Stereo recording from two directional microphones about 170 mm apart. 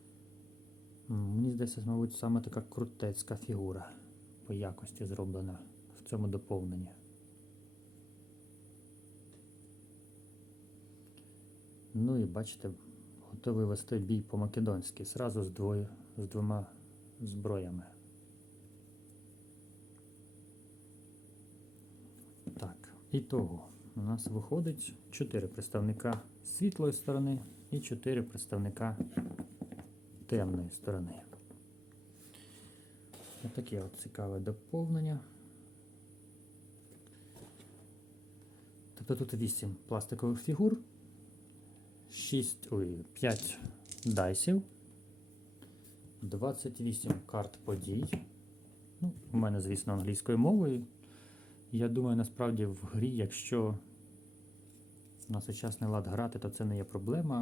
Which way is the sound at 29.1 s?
10° right (ahead or behind).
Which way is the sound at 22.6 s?
20° left (ahead or behind).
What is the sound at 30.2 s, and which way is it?
Speech, 15° left (ahead or behind).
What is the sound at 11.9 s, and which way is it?
Speech, 20° left (ahead or behind).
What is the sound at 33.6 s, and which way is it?
Speech, 20° left (ahead or behind).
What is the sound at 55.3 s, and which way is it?
Speech, 20° left (ahead or behind).